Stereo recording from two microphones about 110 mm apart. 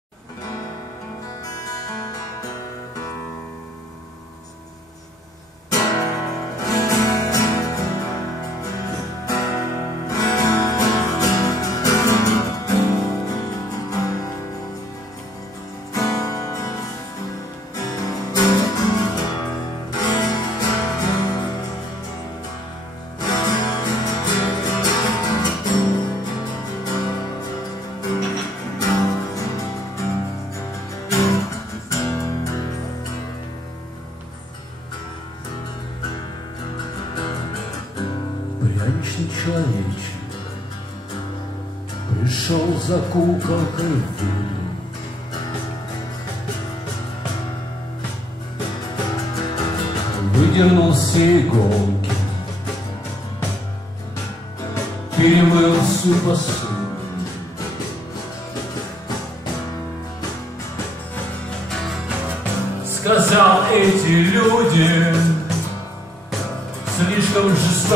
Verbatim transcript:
Пряничный человечек пришел за куколкой в воду. Выдернул все иголки, перемыл всю посуду. Сказал, эти люди слишком жестоки.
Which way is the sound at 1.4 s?
35° left (ahead or behind).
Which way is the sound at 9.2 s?
30° left (ahead or behind).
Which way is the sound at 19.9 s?
40° left (ahead or behind).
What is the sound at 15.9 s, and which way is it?
Music, 30° left (ahead or behind).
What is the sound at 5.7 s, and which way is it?
Music, 30° left (ahead or behind).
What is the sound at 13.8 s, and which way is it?
Music, 30° left (ahead or behind).